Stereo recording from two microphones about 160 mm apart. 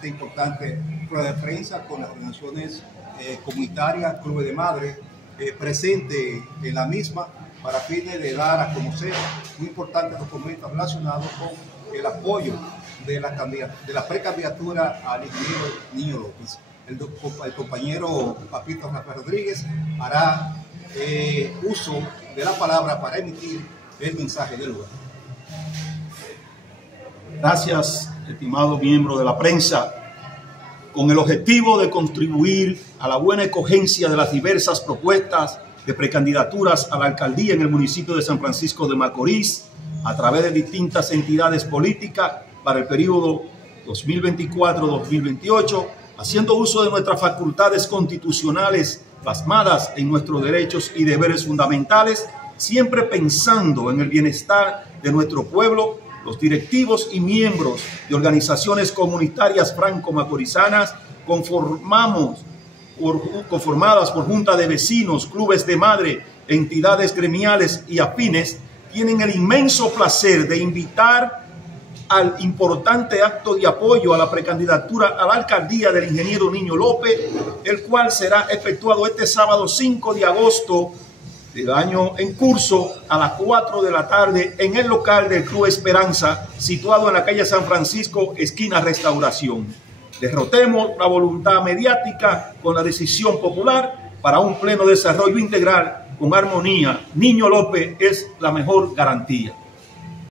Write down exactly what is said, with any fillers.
Importante prueba de prensa con las organizaciones eh, comunitarias, clubes de madres, eh, presente en la misma para fines de dar a conocer un importante documento relacionado con el apoyo de la, de la precandidatura al ingeniero Niño López. El, el compañero Papito Rafael Rodríguez hará eh, uso de la palabra para emitir el mensaje del lugar. Gracias, estimado miembro de la prensa. Con el objetivo de contribuir a la buena escogencia de las diversas propuestas de precandidaturas a la alcaldía en el municipio de San Francisco de Macorís, a través de distintas entidades políticas para el periodo dos mil veinticuatro a dos mil veintiocho, haciendo uso de nuestras facultades constitucionales plasmadas en nuestros derechos y deberes fundamentales, siempre pensando en el bienestar de nuestro pueblo. Los directivos y miembros de organizaciones comunitarias franco-macorizanas conformamos por, conformadas por juntas de vecinos, clubes de madre, entidades gremiales y afines, tienen el inmenso placer de invitar al importante acto de apoyo a la precandidatura a la alcaldía del ingeniero Niño López, el cual será efectuado este sábado cinco de agosto del año en curso a las cuatro de la tarde en el local del Club Esperanza, situado en la calle San Francisco, esquina Restauración. Derrotemos la voluntad mediática con la decisión popular para un pleno desarrollo integral con armonía. Niño López es la mejor garantía.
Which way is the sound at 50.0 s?
10° left (ahead or behind).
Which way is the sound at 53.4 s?
10° left (ahead or behind).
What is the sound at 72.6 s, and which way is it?
A man's voice, 5° left (ahead or behind).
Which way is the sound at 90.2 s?
10° left (ahead or behind).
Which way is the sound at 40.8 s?
10° left (ahead or behind).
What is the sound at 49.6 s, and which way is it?
A man's voice, 35° left (ahead or behind).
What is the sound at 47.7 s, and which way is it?
A man's voice, 35° left (ahead or behind).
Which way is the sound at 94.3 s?
10° left (ahead or behind).